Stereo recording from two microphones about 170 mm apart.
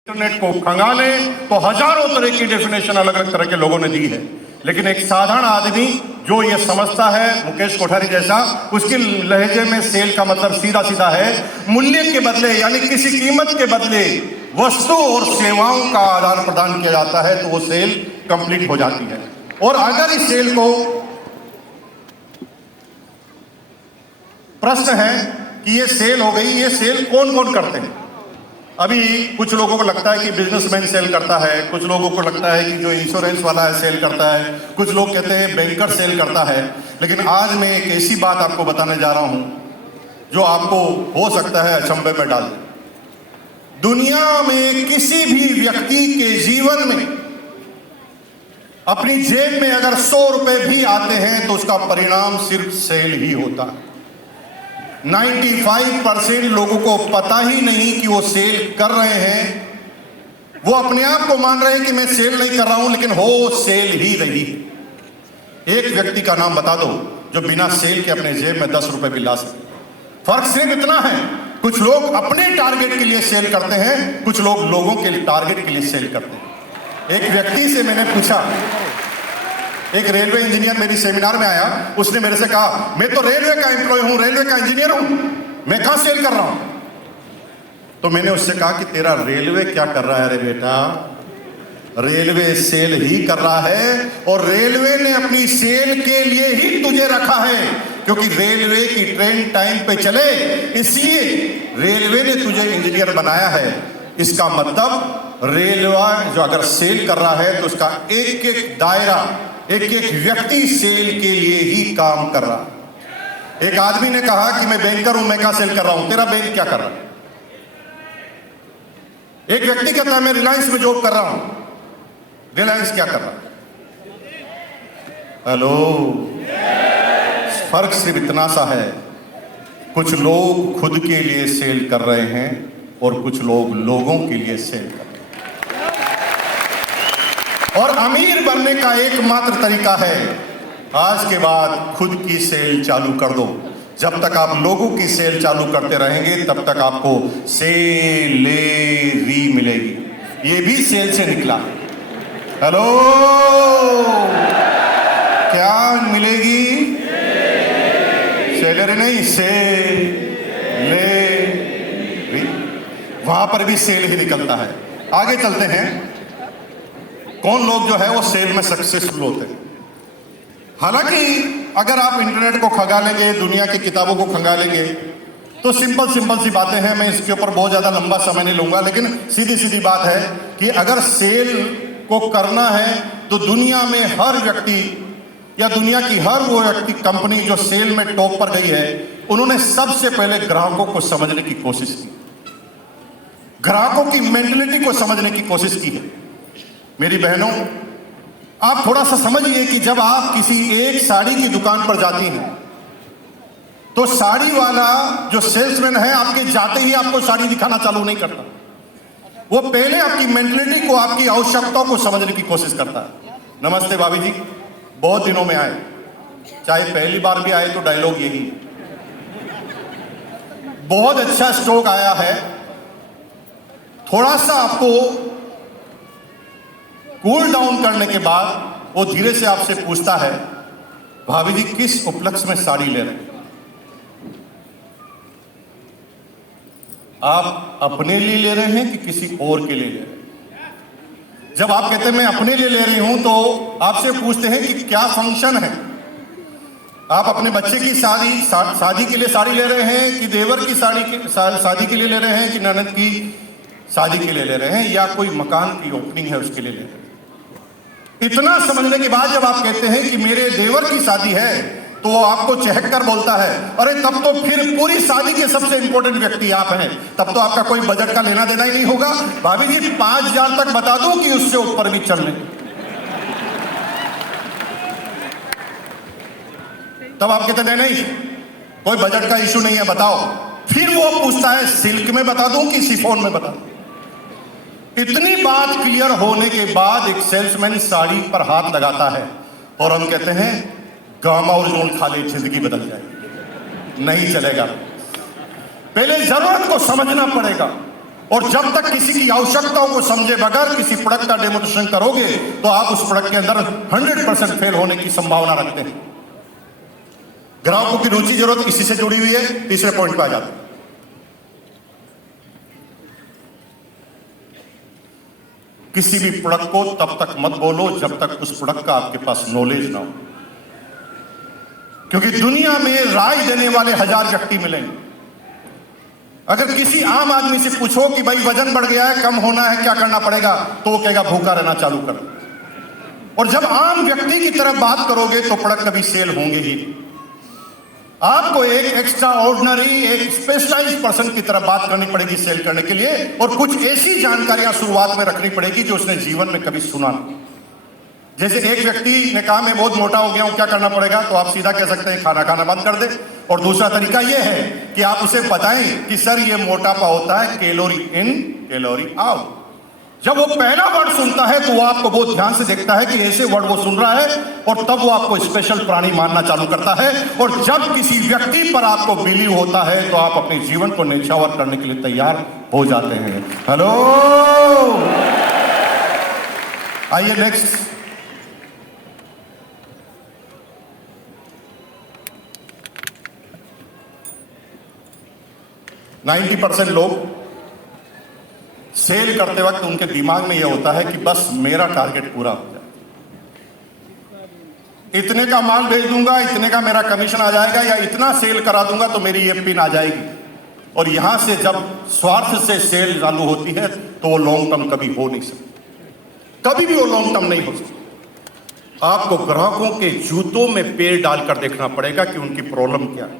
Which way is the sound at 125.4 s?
20° right (ahead or behind).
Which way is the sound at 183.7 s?
20° right (ahead or behind).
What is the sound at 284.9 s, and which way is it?
A man's voice, 20° right (ahead or behind).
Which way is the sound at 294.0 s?
20° right (ahead or behind).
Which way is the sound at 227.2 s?
20° right (ahead or behind).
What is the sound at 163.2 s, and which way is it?
A man's voice, 20° right (ahead or behind).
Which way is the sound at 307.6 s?
20° right (ahead or behind).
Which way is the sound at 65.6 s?
20° right (ahead or behind).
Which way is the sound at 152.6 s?
20° right (ahead or behind).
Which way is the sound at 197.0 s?
20° right (ahead or behind).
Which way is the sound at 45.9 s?
20° right (ahead or behind).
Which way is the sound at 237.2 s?
20° right (ahead or behind).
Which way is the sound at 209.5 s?
20° right (ahead or behind).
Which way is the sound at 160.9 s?
20° right (ahead or behind).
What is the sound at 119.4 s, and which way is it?
A man's voice, 20° right (ahead or behind).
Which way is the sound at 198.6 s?
20° right (ahead or behind).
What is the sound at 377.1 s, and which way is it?
A man's voice, 20° right (ahead or behind).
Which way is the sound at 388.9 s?
20° right (ahead or behind).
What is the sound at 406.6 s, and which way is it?
A man's voice, 20° right (ahead or behind).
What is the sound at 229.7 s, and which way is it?
A man's voice, 20° right (ahead or behind).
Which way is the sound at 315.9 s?
20° right (ahead or behind).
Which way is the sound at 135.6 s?
50° right (ahead or behind).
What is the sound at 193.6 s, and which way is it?
A man's voice, 20° right (ahead or behind).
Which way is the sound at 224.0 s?
20° right (ahead or behind).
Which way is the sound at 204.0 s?
20° right (ahead or behind).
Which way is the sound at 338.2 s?
20° right (ahead or behind).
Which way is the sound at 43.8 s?
20° right (ahead or behind).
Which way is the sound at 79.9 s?
20° right (ahead or behind).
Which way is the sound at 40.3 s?
20° right (ahead or behind).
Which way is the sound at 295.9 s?
20° right (ahead or behind).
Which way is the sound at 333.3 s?
20° right (ahead or behind).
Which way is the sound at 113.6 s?
20° right (ahead or behind).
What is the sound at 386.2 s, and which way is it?
A man's voice, 20° right (ahead or behind).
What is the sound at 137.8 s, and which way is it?
A man's voice, 20° right (ahead or behind).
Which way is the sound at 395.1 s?
20° right (ahead or behind).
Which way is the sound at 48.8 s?
20° right (ahead or behind).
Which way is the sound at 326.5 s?
20° right (ahead or behind).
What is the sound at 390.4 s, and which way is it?
A man's voice, 20° right (ahead or behind).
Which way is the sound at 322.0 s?
20° right (ahead or behind).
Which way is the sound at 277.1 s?
20° right (ahead or behind).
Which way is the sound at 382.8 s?
80° right.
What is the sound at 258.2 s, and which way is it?
A man's voice, 20° right (ahead or behind).